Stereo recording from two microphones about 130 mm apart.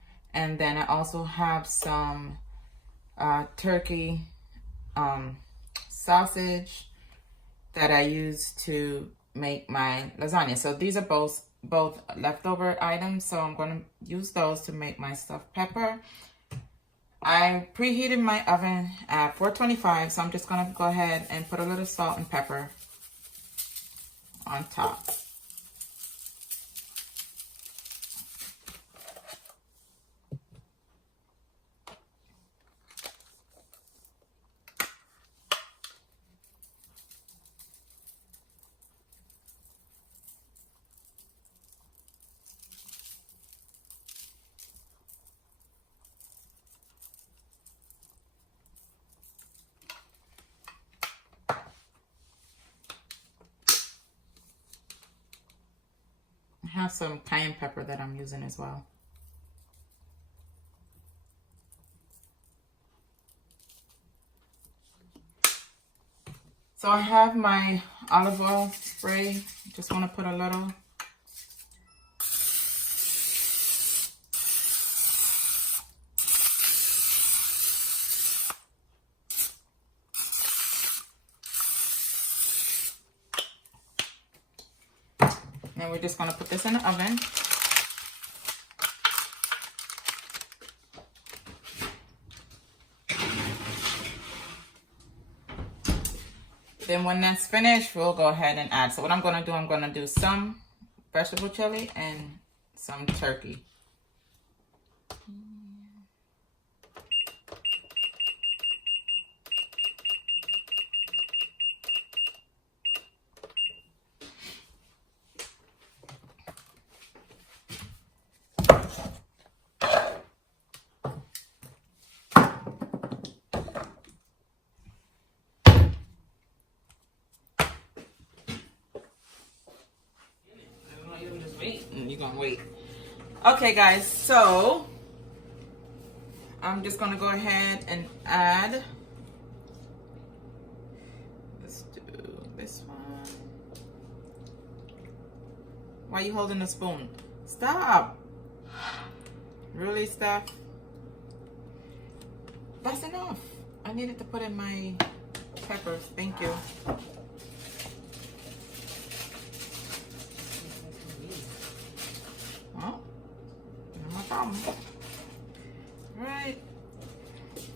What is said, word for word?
And then I also have some uh, turkey um, sausage that I use to make my lasagna. So these are both both leftover items, so I'm going to use those to make my stuffed pepper. I preheated my oven at four twenty-five, so I'm just going to go ahead and put a little salt and pepper on top. I have some cayenne pepper that I'm using as well. So I have my olive oil spray. Just want to put a little. And we're just going to put this in the oven. Then when that's finished, we'll go ahead and add. So what I'm going to do, I'm going to do some vegetable chili and some turkey. You're gonna wait. Okay guys, so I'm just gonna go ahead and add, let's do this one. Why are you holding the spoon? Stop. Really, Steph? That's enough. I needed to put in my peppers. Thank you. Well, no problem. All right.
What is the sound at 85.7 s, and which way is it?
Speech, 20° right (ahead or behind).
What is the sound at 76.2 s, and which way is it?
Spray, 10° left (ahead or behind).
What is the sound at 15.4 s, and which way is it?
Speech, 5° right (ahead or behind).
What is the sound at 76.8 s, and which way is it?
Steam, centre (ahead or behind).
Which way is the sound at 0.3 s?
25° right (ahead or behind).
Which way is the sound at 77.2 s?
5° left (ahead or behind).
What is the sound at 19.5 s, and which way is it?
Speech, 25° right (ahead or behind).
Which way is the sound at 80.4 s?
Centre (ahead or behind).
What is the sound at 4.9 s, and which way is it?
Speech, 20° right (ahead or behind).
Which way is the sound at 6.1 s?
35° right (ahead or behind).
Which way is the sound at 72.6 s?
5° right (ahead or behind).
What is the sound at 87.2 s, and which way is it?
Crumpling, 5° right (ahead or behind).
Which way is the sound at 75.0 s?
15° left (ahead or behind).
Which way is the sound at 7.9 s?
20° right (ahead or behind).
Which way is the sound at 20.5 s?
15° right (ahead or behind).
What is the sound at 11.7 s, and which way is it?
Speech, 15° right (ahead or behind).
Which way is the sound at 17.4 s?
10° right (ahead or behind).